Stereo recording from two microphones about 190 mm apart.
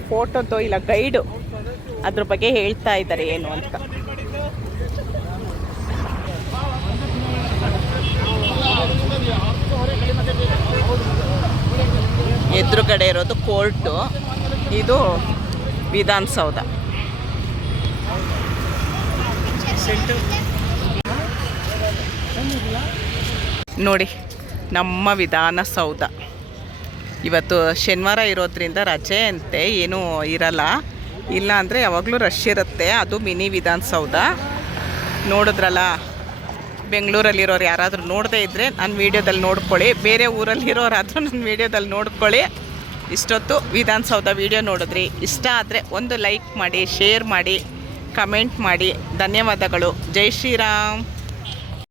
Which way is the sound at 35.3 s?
5° right (ahead or behind).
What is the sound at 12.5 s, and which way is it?
Speech, 5° right (ahead or behind).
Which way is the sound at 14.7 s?
10° left (ahead or behind).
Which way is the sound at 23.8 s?
5° left (ahead or behind).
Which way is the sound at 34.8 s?
60° left (ahead or behind).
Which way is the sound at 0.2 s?
5° right (ahead or behind).